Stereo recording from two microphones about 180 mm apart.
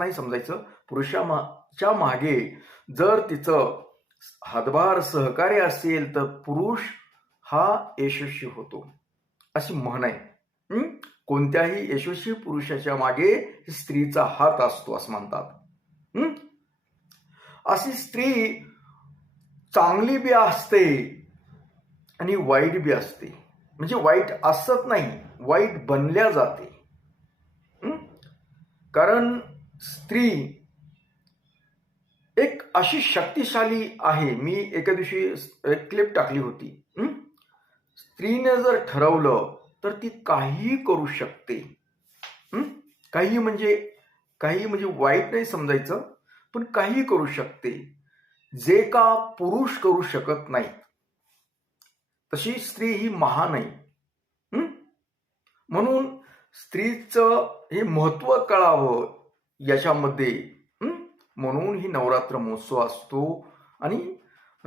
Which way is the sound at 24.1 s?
5° left (ahead or behind).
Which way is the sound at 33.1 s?
15° left (ahead or behind).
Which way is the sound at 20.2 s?
10° left (ahead or behind).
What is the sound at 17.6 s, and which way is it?
Speech, centre (ahead or behind).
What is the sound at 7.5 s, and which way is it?
Speech, 15° left (ahead or behind).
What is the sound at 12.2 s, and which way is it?
Speech, 5° left (ahead or behind).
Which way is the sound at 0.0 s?
5° left (ahead or behind).